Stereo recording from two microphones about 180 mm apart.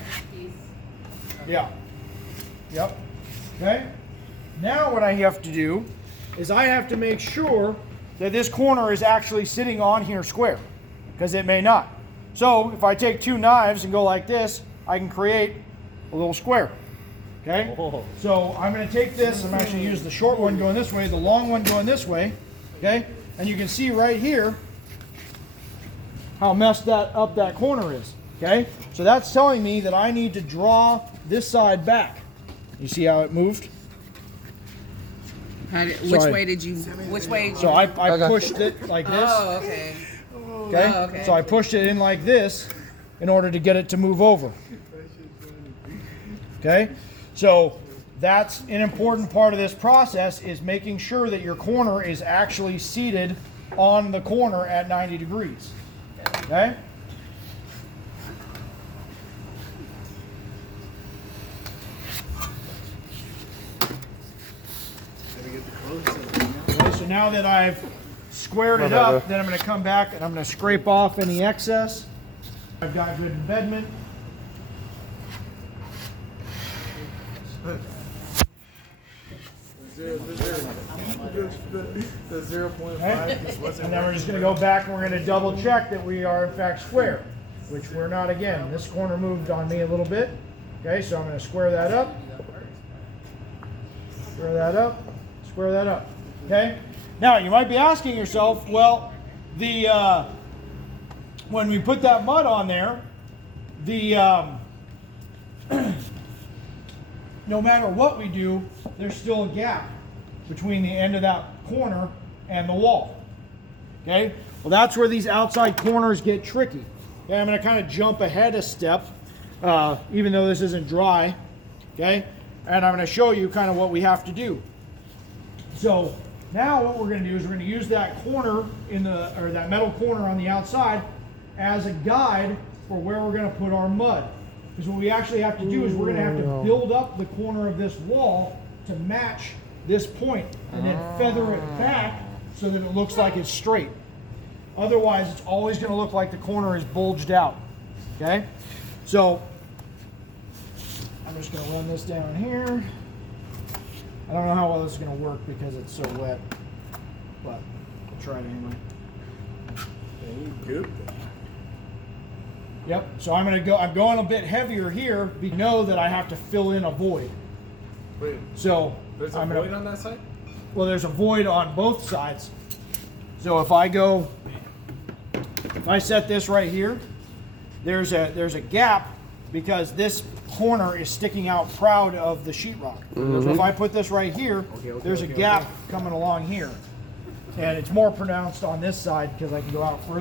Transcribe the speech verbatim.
Yeah. Yep. Okay. Now what I have to do is I have to make sure that this corner is actually sitting on here square, because it may not. So if I take two knives and go like this, I can create a little square. Okay? Oh. So I'm going to take this, I'm actually use the short one going this way, the long one going this way. Okay? And you can see right here how messed that up that corner is. Okay? So that's telling me that I need to draw this side back. You see how it moved? How did, which so way I, did you, which way? So I, I okay. pushed it like this. Oh, okay. Okay? Oh, okay. So I pushed it in like this in order to get it to move over. Okay? So that's an important part of this process, is making sure that your corner is actually seated on the corner at ninety degrees. Okay? Okay, so now that I've squared it up, then I'm going to come back and I'm going to scrape off any excess. I've got good embedment. The zero point five. And then we're just going to go back and we're going to double check that we are in fact square, which we're not again. This corner moved on me a little bit. Okay, so I'm going to square that up. Square that up. Square that up. Okay. Now you might be asking yourself, well, the uh, when we put that mud on there, the um, no matter what we do, there's still a gap between the end of that corner and the wall. Okay? Well, that's where these outside corners get tricky. Okay, I'm going to kind of jump ahead a step, uh, even though this isn't dry. Okay? And I'm going to show you kind of what we have to do. So now what we're going to do is we're going to use that corner in the, or that metal corner on the outside as a guide for where we're going to put our mud. Because what we actually have to do is we're going to have to build up the corner of this wall to match this point and then feather it back so that it looks like it's straight. Otherwise, it's always going to look like the corner is bulged out. Okay? So I'm just going to run this down here. I don't know how well this is going to work because it's so wet, but I'll try it anyway. Good. Yep, so I'm going to go, I'm going a bit heavier here, but you know that I have to fill in a void. Wait, so there's a I'm void gonna, on that side? Well, there's a void on both sides. So if I go, if I set this right here, there's a, there's a gap because this corner is sticking out proud of the sheetrock. Mm-hmm. So if I put this right here, okay, okay, there's okay, a gap okay. coming along here. And it's more pronounced on this side because I can go out further.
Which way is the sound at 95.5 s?
15° left (ahead or behind).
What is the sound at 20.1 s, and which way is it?
Speech, 50° left (ahead or behind).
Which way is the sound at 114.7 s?
15° left (ahead or behind).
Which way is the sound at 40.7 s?
50° left (ahead or behind).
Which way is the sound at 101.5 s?
35° left (ahead or behind).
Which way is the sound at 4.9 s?
10° left (ahead or behind).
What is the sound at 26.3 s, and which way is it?
A man's voice, 30° left (ahead or behind).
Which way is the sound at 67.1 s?
50° left (ahead or behind).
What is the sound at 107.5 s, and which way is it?
A man's voice, 40° left (ahead or behind).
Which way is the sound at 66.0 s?
65° right (ahead or behind).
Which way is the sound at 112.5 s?
45° left (ahead or behind).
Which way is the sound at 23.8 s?
45° left (ahead or behind).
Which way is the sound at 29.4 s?
30° left (ahead or behind).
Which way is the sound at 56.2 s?
Centre (ahead or behind).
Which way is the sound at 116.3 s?
30° left (ahead or behind).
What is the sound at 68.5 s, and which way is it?
Speech, 20° left (ahead or behind).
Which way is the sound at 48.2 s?
40° left (ahead or behind).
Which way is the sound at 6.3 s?
55° right (ahead or behind).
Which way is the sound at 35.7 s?
55° left (ahead or behind).